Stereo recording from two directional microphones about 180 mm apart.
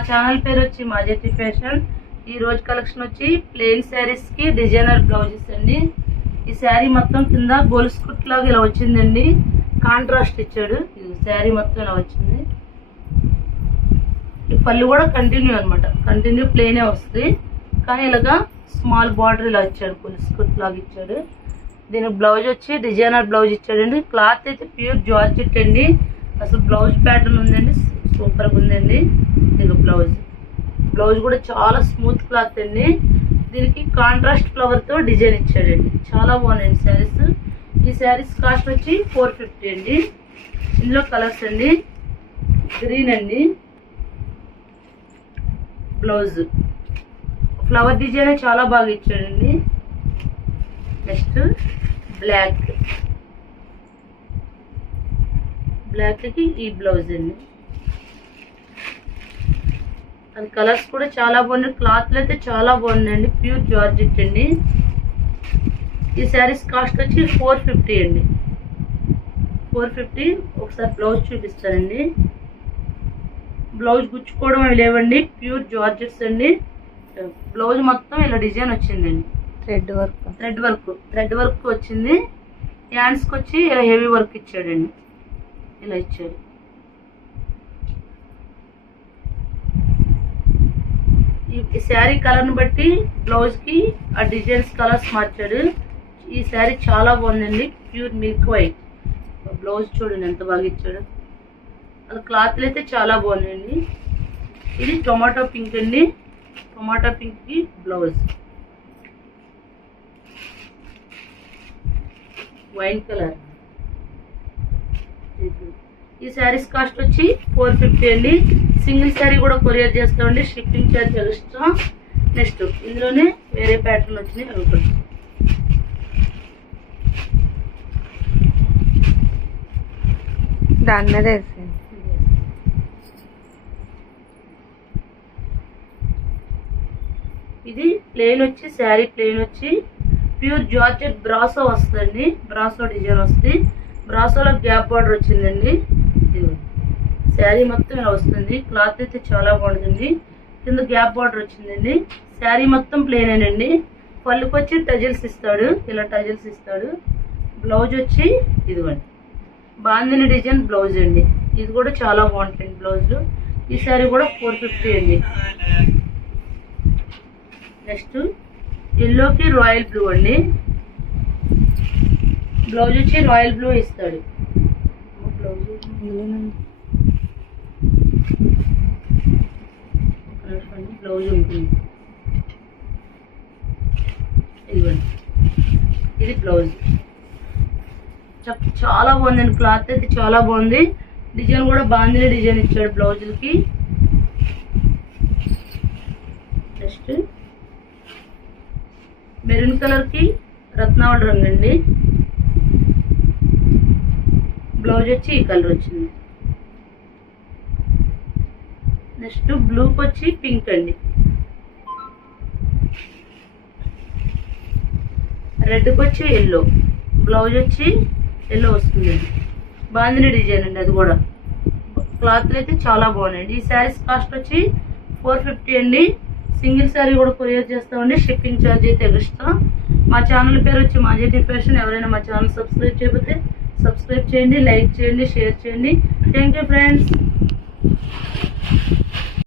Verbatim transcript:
Channel పేరు వచ్చి మాజెట్టి fashion. ఈ రోజు కలెక్షన్ వచ్చి ప్లెయిన్ శారీస్ కి డిజైనర్ బ్లౌజెస్ అండి। ఈ శారీ మొత్తం కింద గోల్స్ కుట్ లాగా ఇలా వచ్చిందండి, కాంట్రాస్ట్ ఇచ్చాడు। ఇది శారీ మొత్తం ఇలా వచ్చింది। ఈ పళ్ళు కూడా కంటిన్యూ అన్నమాట, కంటిన్యూ ప్లెయినే వస్తుంది కానీ ఇలాగా స్మాల్ బార్డర్ ఇలా ఇచ్చాడు, గోల్స్ కుట్ లాగా ఇచ్చాడు। దీనికి బ్లౌజ్ వచ్చి డిజైనర్ బ్లౌజ్ ఇచ్చాడండి। క్లాత్ అయితే ప్యూర్ జార్జెట్ అండి, అసలు బ్లౌజ్ ప్యాటర్న్ ఉందండి, సూపర్గా ఉందండి। ఇది బ్లౌజ్ బ్లౌజ్ కూడా చాలా స్మూత్ క్లాత్ అండి। దీనికి కాంట్రాస్ట్ ఫ్లవర్ తో డిజైన్ ఇచ్చాడండి, చాలా బాగున్నాయండి శారీస్। ఈ శారీస్ కాస్ట్ వచ్చి ఫోర్ ఫిఫ్టీ అండి। ఇందులో కలర్స్ అండి, గ్రీన్ అండి, బ్లౌజ్ ఫ్లవర్ డిజైన్ చాలా బాగా ఇచ్చాడండి। నెక్స్ట్ బ్లాక్, బ్లాక్ కి ఈ బ్లౌజ్ అండి। అది కలర్స్ కూడా చాలా బాగున్నాయి, క్లాత్లు అయితే చాలా బాగున్నాయండి, ప్యూర్ జార్జెట్ అండి। ఈ శారీస్ కాస్ట్ వచ్చి ఫోర్ ఫిఫ్టీ అండి, ఫోర్ ఫిఫ్టీ ఒకసారి బ్లౌజ్ చూపిస్తానండి। బ్లౌజ్ గుచ్చుకోవడం అవి లేవండి, ప్యూర్ జార్జెట్స్ అండి। బ్లౌజ్ మొత్తం ఇలా డిజైన్ వచ్చిందండి, thread work thread work thread work వచ్చింది। హ్యాండ్స్కి వచ్చి ఇలా హెవీ వర్క్ ఇచ్చాడండి, ఇలా ఇచ్చాడు। ఈ శారీ కలర్ని బట్టి బ్లౌజ్కి ఆ డిజైన్స్ కలర్స్ మార్చాడు। ఈ శారీ చాలా బాగుందండి, ప్యూర్ మిల్క్ వైట్। బ్లౌజ్ చూడండి ఎంత బాగా ఇచ్చాడు, అది క్లాత్లు అయితే చాలా బాగున్నాయండి। ఇది టొమాటో పింక్ అండి, టొమాటో పింక్కి బ్లౌజ్ వైట్ కలర్। ఈ శారీస్ కాస్ట్ వచ్చి ఫోర్ ఫిఫ్టీ అండి। సింగిల్ శారీ కూడా కొరియర్ చేస్తామండి, షిప్పింగ్ ఛార్జ్ ఎక్స్ట్రా। నెక్స్ట్ ఇందులోనే వేరే ప్యాటర్న్ వచ్చినాయి అనుకోండి, దాని మీద వేసేయండి। ఇది ప్లెయిన్ వచ్చి శారీ ప్లెయిన్ వచ్చి ప్యూర్ జార్జెట్ బ్రాసో వస్తుందండి, బ్రాసో డిజైన్ వస్తుంది। బ్రాసోలో గ్యాప్ బార్డర్ వచ్చిందండి। శారీ మొత్తం ఇలా వస్తుంది, క్లాత్ అయితే చాలా బాగుంటుంది, కింద గ్యాప్ బార్డర్ వచ్చిందండి। శారీ మొత్తం ప్లెయిన్ అండి, పళ్ళుకి వచ్చి టజిల్స్ ఇస్తాడు, ఇలా టజిల్స్ ఇస్తాడు। బ్లౌజ్ వచ్చి ఇదిగోండి బాందిని డిజైన్ బ్లౌజ్ అండి, ఇది కూడా చాలా బాగుంటుంది బ్లౌజ్। ఈ శారీ కూడా ఫోర్ ఫిఫ్టీ అండి। నెక్స్ట్ ఎల్లోకి రాయల్ బ్లూ అండి, బ్లౌజ్ వచ్చి రాయల్ బ్లూ ఇస్తాడు। బ్లౌజ్ బ్లౌజ్ ఉంటుంది, ఇదిగోండి ఇది బ్లౌజ్। చాలా బాగుందండి, క్లాత్ అయితే చాలా బాగుంది, డిజైన్ కూడా బాగుంది, డిజైన్ ఇచ్చాడు బ్లౌజులకి। నెక్స్ట్ మెరూన్ కలర్ కి రత్నావళి రంగు అండి, బ్లౌజ్ వచ్చి ఈ కలర్ వచ్చింది। నెక్స్ట్ బ్లూకి వచ్చి పింక్ అండి, రెడ్కి వచ్చి ఎల్లో, బ్లౌజ్ వచ్చి ఎల్లో వస్తుందండి, బాందిని డిజైన్ అండి, అది కూడా క్లాత్లు అయితే చాలా బాగున్నాయండి। ఈ శారీస్ కాస్ట్ వచ్చి ఫోర్ ఫిఫ్టీ అండి। సింగిల్ శారీ కూడా కొరియర్ చేస్తామండి, షిప్పింగ్ ఛార్జ్ అయితే ఎక్స్ట్రా। మా ఛానల్ పేరు వచ్చి మాజెట్టి ఫ్యాషన్। ఎవరైనా మా ఛానల్ సబ్స్క్రైబ్ చేయకపోతే సబ్స్క్రైబ్ చేయండి, లైక్ చేయండి, షేర్ చేయండి। Thank you friends.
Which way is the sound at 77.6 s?
10° left (ahead or behind).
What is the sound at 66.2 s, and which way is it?
Speech, centre (ahead or behind).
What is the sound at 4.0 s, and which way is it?
Speech, 10° left (ahead or behind).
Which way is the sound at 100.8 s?
5° left (ahead or behind).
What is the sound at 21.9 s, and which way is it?
Speech, 10° left (ahead or behind).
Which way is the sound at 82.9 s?
5° left (ahead or behind).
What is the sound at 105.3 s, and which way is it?
A woman's voice, 5° left (ahead or behind).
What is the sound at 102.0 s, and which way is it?
A woman's voice, centre (ahead or behind).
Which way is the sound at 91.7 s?
10° left (ahead or behind).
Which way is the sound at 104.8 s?
5° right (ahead or behind).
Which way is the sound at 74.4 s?
Centre (ahead or behind).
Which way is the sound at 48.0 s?
10° left (ahead or behind).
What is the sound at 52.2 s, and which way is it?
Speech, 10° left (ahead or behind).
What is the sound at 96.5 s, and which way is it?
A woman's voice, 5° left (ahead or behind).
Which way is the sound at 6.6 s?
15° left (ahead or behind).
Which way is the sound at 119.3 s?
10° left (ahead or behind).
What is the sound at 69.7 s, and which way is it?
Speech, centre (ahead or behind).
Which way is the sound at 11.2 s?
25° left (ahead or behind).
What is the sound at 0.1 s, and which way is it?
Speech, 15° left (ahead or behind).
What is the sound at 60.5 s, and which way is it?
Speech, centre (ahead or behind).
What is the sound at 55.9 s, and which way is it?
Speech, centre (ahead or behind).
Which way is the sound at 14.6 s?
20° left (ahead or behind).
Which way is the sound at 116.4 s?
10° left (ahead or behind).